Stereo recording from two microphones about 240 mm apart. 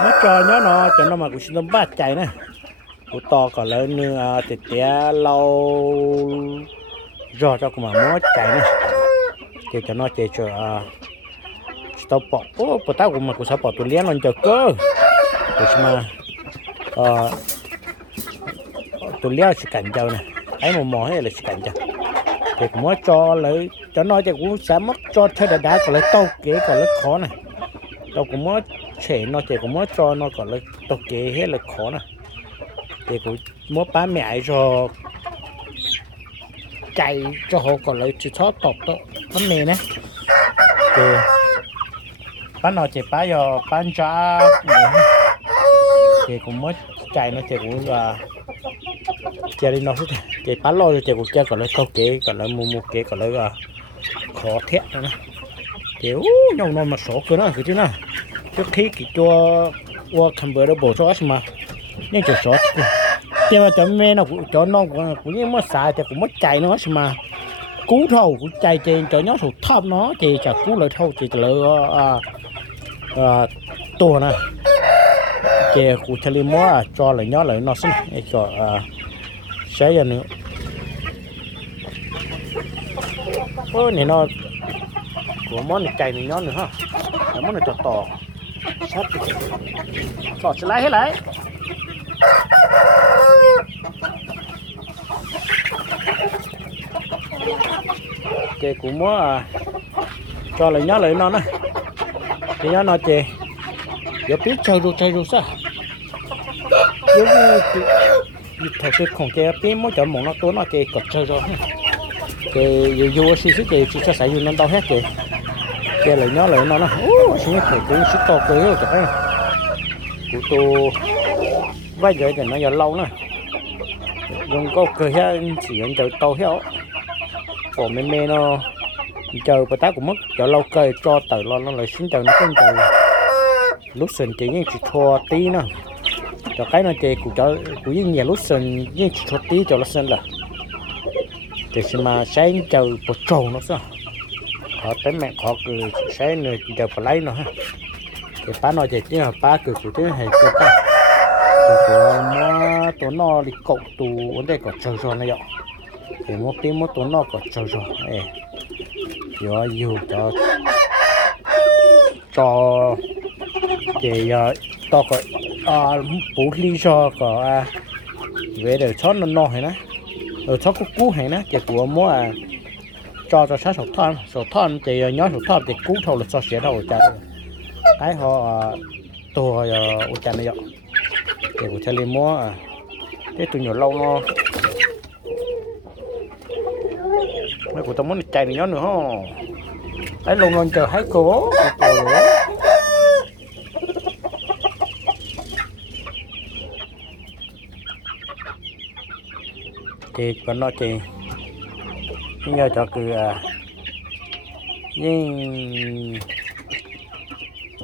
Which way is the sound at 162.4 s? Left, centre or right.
Centre.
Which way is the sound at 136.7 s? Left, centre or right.
Centre.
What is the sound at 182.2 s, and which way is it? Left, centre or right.
Speech, centre.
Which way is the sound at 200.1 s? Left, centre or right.
Centre.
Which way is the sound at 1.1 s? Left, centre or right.
Centre.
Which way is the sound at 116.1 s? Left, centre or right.
Left.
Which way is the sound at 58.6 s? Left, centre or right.
Left.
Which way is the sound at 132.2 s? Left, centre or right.
Left.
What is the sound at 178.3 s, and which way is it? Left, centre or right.
Chicken, left.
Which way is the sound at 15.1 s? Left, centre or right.
Left.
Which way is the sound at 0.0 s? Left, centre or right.
Left.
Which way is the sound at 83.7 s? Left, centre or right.
Centre.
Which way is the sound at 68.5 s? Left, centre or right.
Centre.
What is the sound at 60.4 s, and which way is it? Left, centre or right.
Speech, left.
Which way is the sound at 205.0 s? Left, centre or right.
Centre.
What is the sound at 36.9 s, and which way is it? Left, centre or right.
Speech, centre.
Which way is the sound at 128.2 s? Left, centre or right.
Centre.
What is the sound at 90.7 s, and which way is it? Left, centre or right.
Speech, centre.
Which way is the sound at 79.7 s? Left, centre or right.
Centre.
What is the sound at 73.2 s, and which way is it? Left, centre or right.
Speech, centre.